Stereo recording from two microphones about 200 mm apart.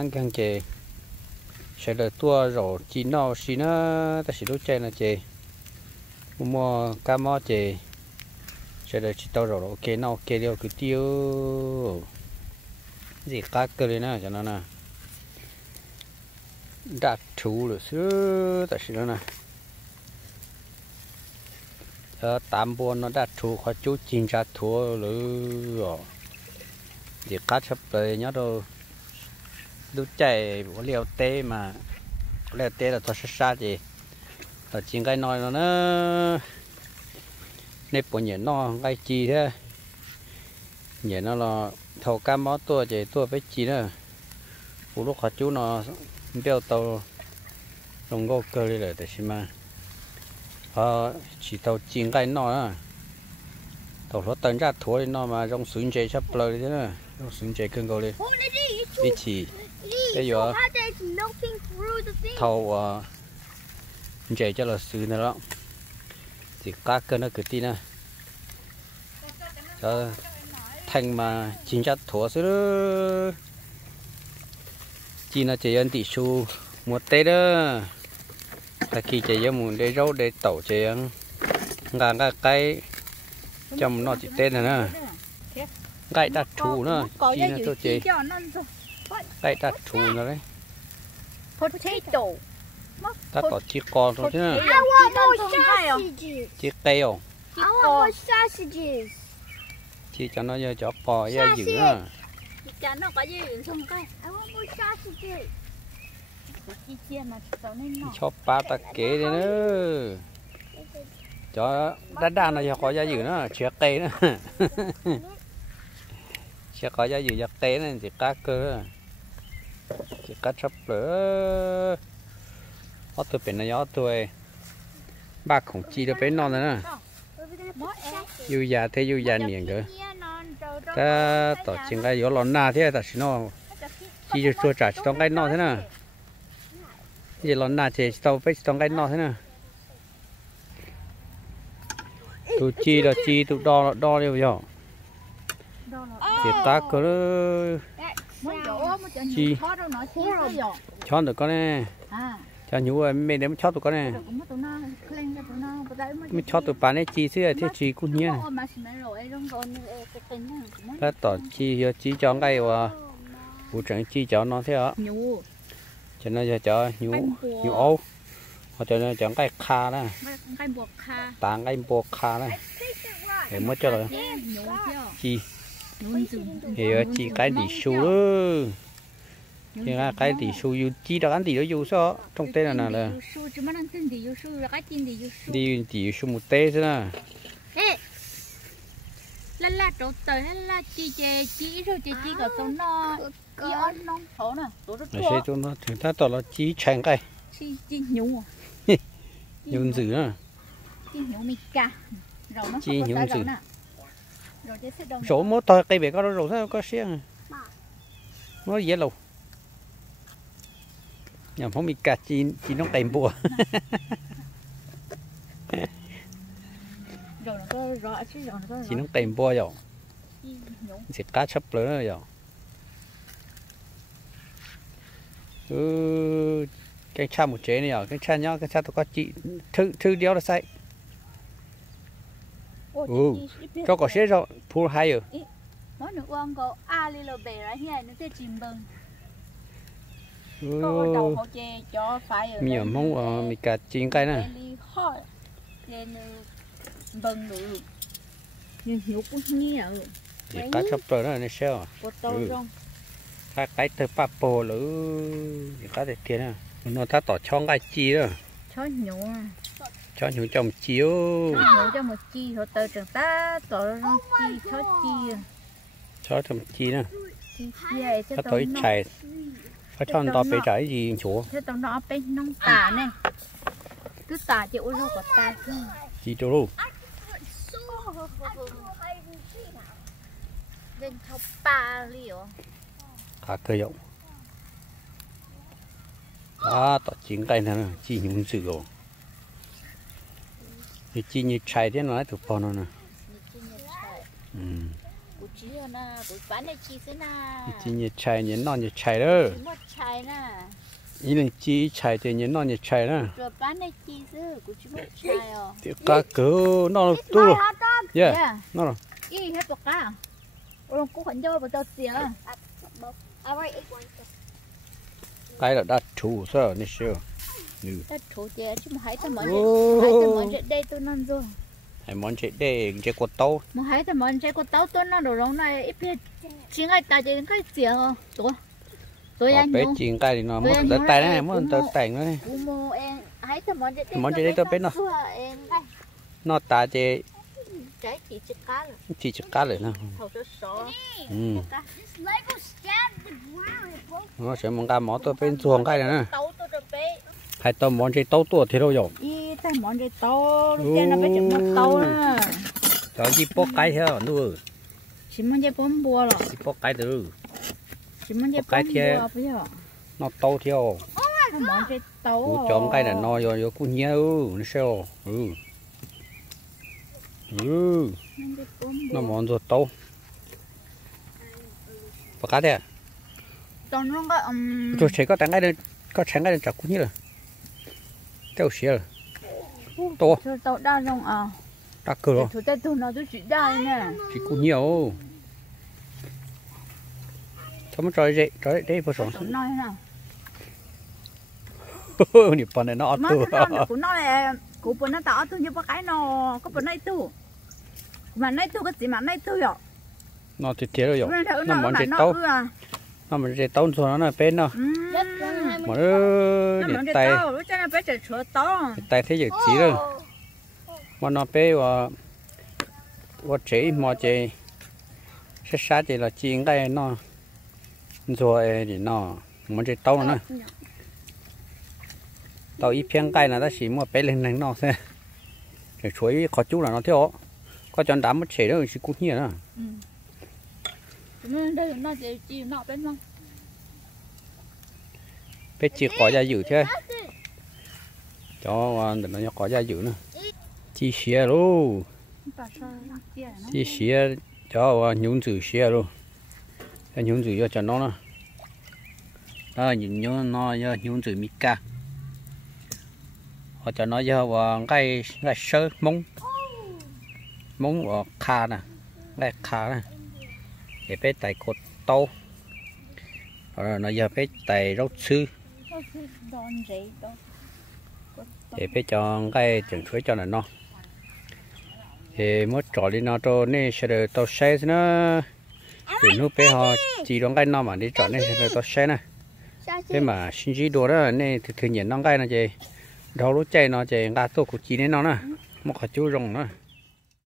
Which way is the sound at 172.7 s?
50° right (ahead or behind).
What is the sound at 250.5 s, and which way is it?
Speech, 5° left (ahead or behind).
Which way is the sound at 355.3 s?
60° left (ahead or behind).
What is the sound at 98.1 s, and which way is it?
Speech, 55° left (ahead or behind).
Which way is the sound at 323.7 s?
55° left (ahead or behind).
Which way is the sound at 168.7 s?
5° left (ahead or behind).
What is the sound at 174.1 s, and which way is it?
Speech, 50° right (ahead or behind).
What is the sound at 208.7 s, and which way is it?
Speech, 5° left (ahead or behind).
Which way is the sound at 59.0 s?
Centre (ahead or behind).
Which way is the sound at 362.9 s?
5° left (ahead or behind).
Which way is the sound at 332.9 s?
40° left (ahead or behind).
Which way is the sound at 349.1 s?
35° left (ahead or behind).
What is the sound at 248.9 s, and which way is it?
Speech, 60° left (ahead or behind).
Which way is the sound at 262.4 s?
5° right (ahead or behind).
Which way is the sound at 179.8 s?
Centre (ahead or behind).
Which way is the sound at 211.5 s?
Centre (ahead or behind).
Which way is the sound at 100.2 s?
5° left (ahead or behind).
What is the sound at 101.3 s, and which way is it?
Speech, 40° left (ahead or behind).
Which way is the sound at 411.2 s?
5° left (ahead or behind).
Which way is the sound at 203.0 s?
45° left (ahead or behind).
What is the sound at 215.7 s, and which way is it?
Whispering, 5° left (ahead or behind).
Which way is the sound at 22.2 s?
5° left (ahead or behind).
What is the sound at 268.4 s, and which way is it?
Speech, 5° left (ahead or behind).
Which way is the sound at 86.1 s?
Centre (ahead or behind).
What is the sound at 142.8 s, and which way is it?
Speech, 5° left (ahead or behind).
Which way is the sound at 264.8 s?
40° right (ahead or behind).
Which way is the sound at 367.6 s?
5° left (ahead or behind).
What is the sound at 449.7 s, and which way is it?
Speech, 5° left (ahead or behind).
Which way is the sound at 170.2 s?
55° right (ahead or behind).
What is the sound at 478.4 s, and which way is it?
Speech, 15° right (ahead or behind).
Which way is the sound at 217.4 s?
30° left (ahead or behind).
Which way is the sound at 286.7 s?
5° left (ahead or behind).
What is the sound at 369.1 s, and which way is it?
Speech, centre (ahead or behind).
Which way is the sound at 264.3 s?
50° right (ahead or behind).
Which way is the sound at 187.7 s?
50° right (ahead or behind).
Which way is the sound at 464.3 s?
Centre (ahead or behind).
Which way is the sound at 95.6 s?
10° left (ahead or behind).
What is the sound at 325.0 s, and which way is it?
Speech, 60° left (ahead or behind).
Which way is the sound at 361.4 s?
35° left (ahead or behind).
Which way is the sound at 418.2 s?
5° left (ahead or behind).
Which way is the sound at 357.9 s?
65° left (ahead or behind).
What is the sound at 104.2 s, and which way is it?
Speech, 40° left (ahead or behind).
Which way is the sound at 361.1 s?
50° left (ahead or behind).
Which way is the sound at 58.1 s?
30° right (ahead or behind).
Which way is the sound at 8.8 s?
Centre (ahead or behind).